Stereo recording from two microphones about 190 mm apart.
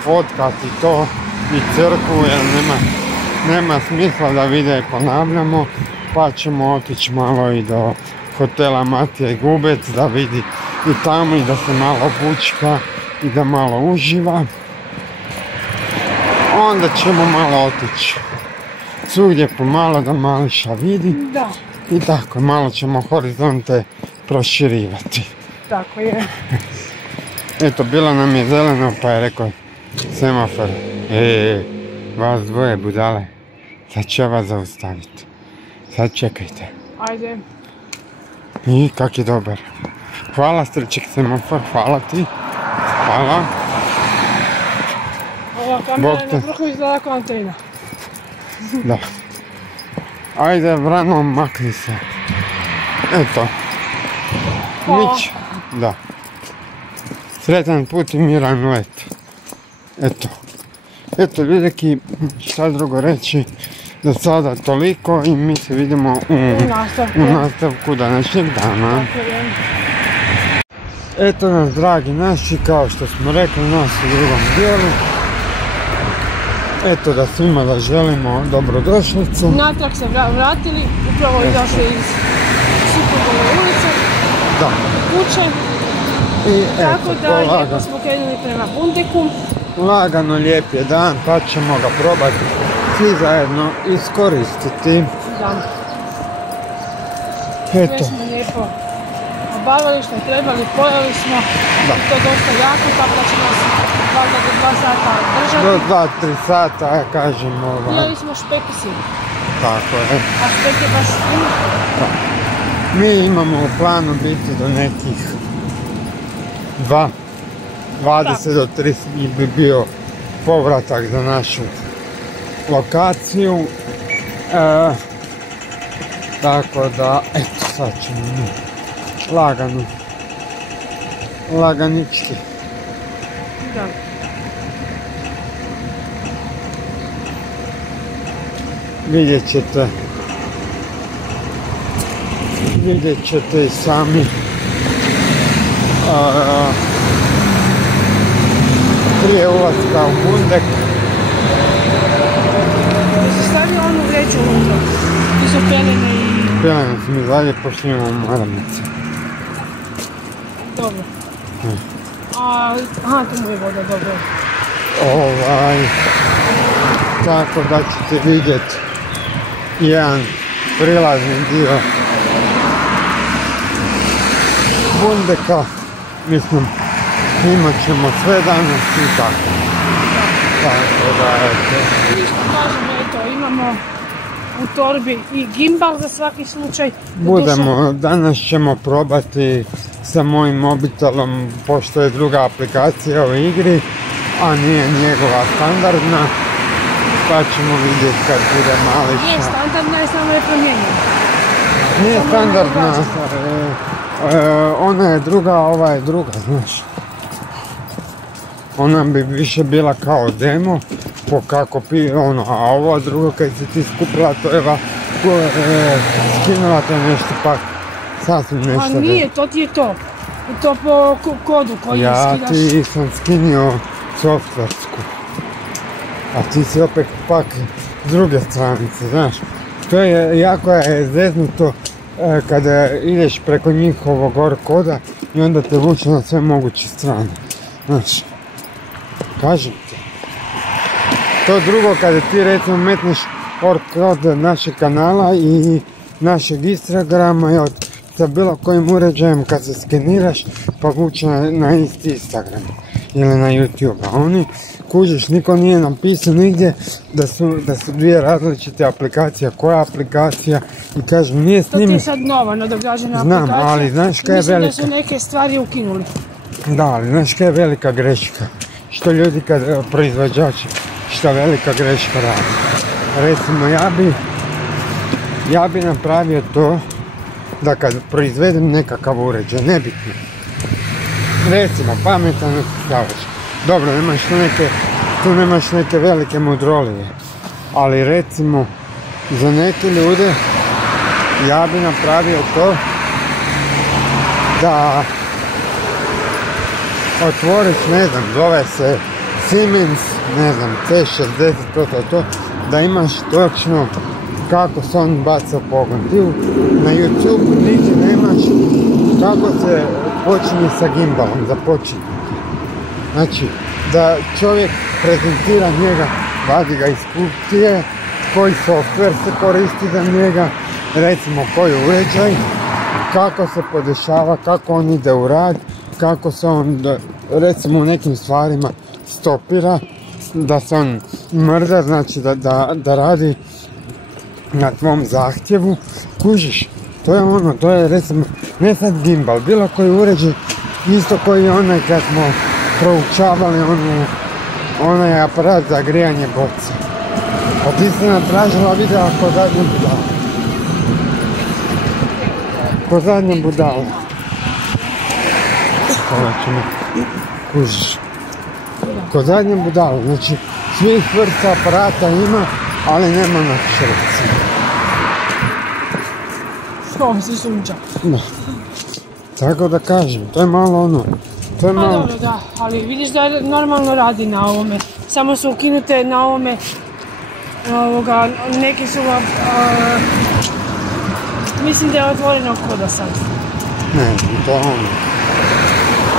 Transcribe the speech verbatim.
fotkati to i crkvu jer nema, nema smisla da videe ponavljamo, pa ćemo otići malo i do hotela Matija i Gubec da vidi i tamo i da se malo bučka i da malo uživa. Onda ćemo malo otići svugdje pomalo da Mališa vidi. Da. I tako, malo ćemo horizonte proširivati. Tako je. Eto, bila nam je zeleno pa je rekao semafor, eee, vas dvoje budale, sad ću ja vas zaustaviti. Sad čekajte. Ajde. I kak je dobar. Hvala striček semafor, hvala ti. Hvala. Ova kamera je na vrhu izgleda kao antena. Da. Ajde, Vrano, makni se. Eto. Mić. Da. Sretan put i miran let. Eto. Eto, ljudeki, šta drugo reći. Za sada toliko i mi se vidimo u, u nastavku današnjeg dana. Eto nas, dragi naši, kao što smo rekli, nas u drugom dijelu. Eto da svima da želimo dobrodošlicu. Natrag se vratili, upravo izašli iz Supugove ulice, da. Kuće. I tako eto, da lijepo smo krenuli prema Bundeku. Lagano lijep je dan, pa ćemo ga probati svi zajedno iskoristiti. Da. Eto. Sve smo lijepo obavili što je trebali, pojeli smo. Da. To je dosta jako, tako da će nas valjda do dva sata držati. Do dva, tri sata, ja kažem ovaj. Jeli smo špek i sir. Tako je. A špek je baš sir. Da. Mi imamo u planu biti do nekih dva, dvadeset do trideset bi bio povratak za našu lokaciju. E, tako da, eto, sad ćemo mi lagano, laganički. Da. Vidjet ćete, vidjet ćete i sami a, prije ulaska u Bundek. Da se stavio onu vreću unutra, ti su pelene i... Pelene su mi dalje, pošto imamo maramice. Dobro. Hmm. A, aha, tu mu je voda, dobro. Ovaj, tako da ćete vidjeti jedan prilazni dio Bundeka, mislim, imat ćemo sve danas i tako. Tako da, eto. I što kažemo, eto, imamo u torbi i gimbal za svaki slučaj. Budemo, danas ćemo probati sa mojim mobitelom, pošto je druga aplikacija u igri, a nije njegova standardna, pa ćemo vidjeti kad bude Mališa. Nije standardna je, samo je promijenjena. Nije standardna, e, e, ona je druga, ova je druga, znaš. Ona bi više bila kao demo, po kako pi ono, a ova druga kad si ti skupila to Eva, e, skinula to nešto pak, sasvim nešto. A nije, to ti je to, to po kodu koji ja skidaš. Ja ti sam skinio softversku, a ti si opet pak s druge stranice, znaš. To je jako je zeznuto e, kada ideš preko njihovog or koda i onda te vuče na sve moguće strane, znaš. Kažem ti. To drugo kada ti recimo metneš or kod našeg kanala i našeg Instagrama i od sa bilo kojim uređajem kad se skeniraš pa vuče na, na isti Instagram ili na YouTube. A oni kužiš, niko nije napisao nigdje da su, da su dvije različite aplikacije, koja aplikacija i kažem nije s njim... To ti je sad nova nadograđena aplikacija. Znam, ali znaš kaj je velika... Mislim da su neke stvari ukinuli. Da, ali znaš kaj je velika greška. Što ljudi kad proizvođači, što velika greška radi. Recimo ja bi, ja bi napravio to da kad proizvedem nekakav uređaj, nebitno. Recimo pametan stavljač. Dobro, nemaš tu neke, tu nemaš neke velike mudrolije. Ali recimo za neke ljude ja bi napravio to da otvoriš, ne znam, zove se Siemens, ne znam, C šezdeset, to, to, to, da imaš točno kako se on baca pogon. Ti na YouTube niti nemaš kako se počinje sa gimbalom, započinje. Znači, da čovjek prezentira njega, vadi ga iz kutije, koji softver se koristi za njega, recimo koji uređaj, kako se podešava, kako on ide u rad, kako se on, recimo u nekim stvarima stopira, da se on mrda, znači da, da, da radi na tvom zahtjevu, kužiš, to je ono, to je recimo, ne sad gimbal, bilo koji uređaj, isto koji onaj kad smo proučavali onu, onaj aparat za grijanje boca. Pa ti si natražila video ko zadnja budala. Ko zadnja budala. Kužiš. Ko zadnja budala, znači svih vrsta aparata ima, ali nema na šrci. Što si sunča? Da. Tako da kažem, to je malo ono. To je malo... Pa dobro, da, ali vidiš da normalno radi na ovome. Samo su ukinute na ovome, ovoga, neki su, uh, mislim da je otvoreno koda sad. Ne, to ono.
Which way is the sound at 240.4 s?
40° left (ahead or behind).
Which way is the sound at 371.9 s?
20° right (ahead or behind).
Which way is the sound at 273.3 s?
15° left (ahead or behind).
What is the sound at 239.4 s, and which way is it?
Speech, 15° left (ahead or behind).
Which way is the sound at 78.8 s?
15° left (ahead or behind).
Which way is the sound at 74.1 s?
50° left (ahead or behind).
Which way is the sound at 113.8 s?
15° left (ahead or behind).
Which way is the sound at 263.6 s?
10° left (ahead or behind).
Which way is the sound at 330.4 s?
5° left (ahead or behind).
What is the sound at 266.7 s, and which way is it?
Speech, 5° left (ahead or behind).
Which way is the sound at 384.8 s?
45° left (ahead or behind).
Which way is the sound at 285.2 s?
10° left (ahead or behind).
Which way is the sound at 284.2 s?
60° left (ahead or behind).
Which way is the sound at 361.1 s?
55° left (ahead or behind).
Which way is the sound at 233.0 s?
5° left (ahead or behind).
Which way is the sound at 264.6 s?
25° right (ahead or behind).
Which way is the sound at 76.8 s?
20° left (ahead or behind).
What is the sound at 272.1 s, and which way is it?
Speech, 60° left (ahead or behind).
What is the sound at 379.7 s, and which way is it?
Speech, 60° left (ahead or behind).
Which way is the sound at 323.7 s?
15° left (ahead or behind).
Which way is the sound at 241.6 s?
60° left (ahead or behind).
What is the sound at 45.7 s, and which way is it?
Speech, 30° left (ahead or behind).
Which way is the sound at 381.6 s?
10° right (ahead or behind).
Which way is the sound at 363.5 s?
60° left (ahead or behind).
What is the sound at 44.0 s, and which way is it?
Vehicle, 65° left (ahead or behind).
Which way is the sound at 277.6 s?
15° left (ahead or behind).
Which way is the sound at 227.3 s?
20° left (ahead or behind).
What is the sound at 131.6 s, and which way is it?
Speech, 20° left (ahead or behind).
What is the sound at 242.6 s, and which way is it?
Speech, 15° left (ahead or behind).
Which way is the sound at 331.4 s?
15° left (ahead or behind).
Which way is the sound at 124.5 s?
10° left (ahead or behind).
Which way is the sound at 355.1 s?
50° left (ahead or behind).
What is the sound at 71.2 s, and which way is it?
Speech, 10° left (ahead or behind).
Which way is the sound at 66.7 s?
20° left (ahead or behind).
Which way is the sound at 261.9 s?
15° right (ahead or behind).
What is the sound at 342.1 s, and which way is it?
Speech, 55° left (ahead or behind).